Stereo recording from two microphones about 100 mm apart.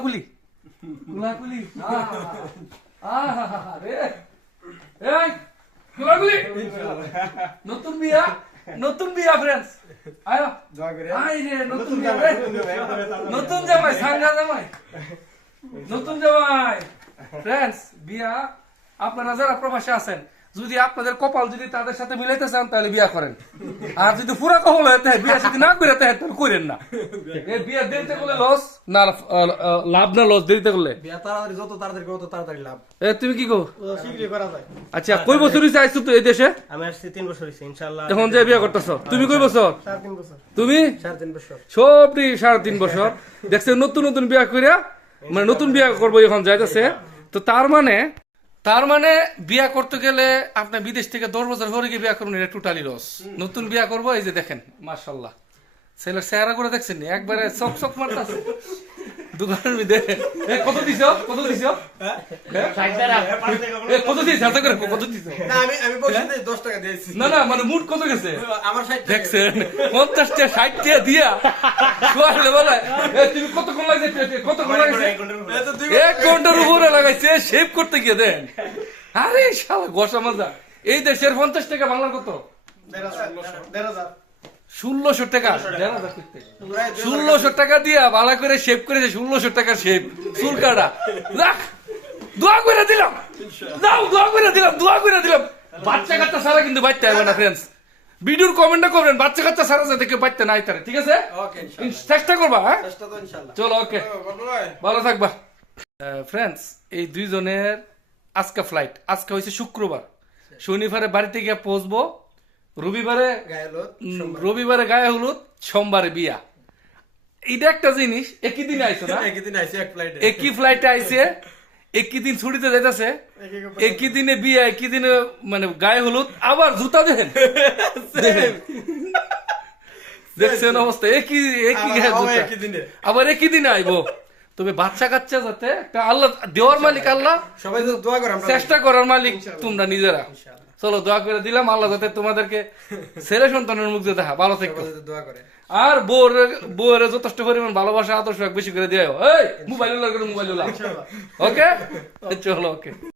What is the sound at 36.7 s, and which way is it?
Speech, 15° left (ahead or behind).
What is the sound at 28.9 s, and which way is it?
A man's voice, 50° left (ahead or behind).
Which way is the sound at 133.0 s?
20° right (ahead or behind).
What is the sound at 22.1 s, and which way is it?
A man's voice, 30° left (ahead or behind).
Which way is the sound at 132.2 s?
35° left (ahead or behind).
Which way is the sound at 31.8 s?
5° right (ahead or behind).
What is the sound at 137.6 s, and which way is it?
Speech, 35° left (ahead or behind).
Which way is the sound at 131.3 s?
15° right (ahead or behind).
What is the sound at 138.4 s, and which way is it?
Speech, 15° right (ahead or behind).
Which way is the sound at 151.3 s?
20° right (ahead or behind).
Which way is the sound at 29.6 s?
45° left (ahead or behind).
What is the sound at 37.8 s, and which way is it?
A man's voice, centre (ahead or behind).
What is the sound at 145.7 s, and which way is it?
Speech, 5° right (ahead or behind).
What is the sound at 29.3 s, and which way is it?
Speech, 75° left (ahead or behind).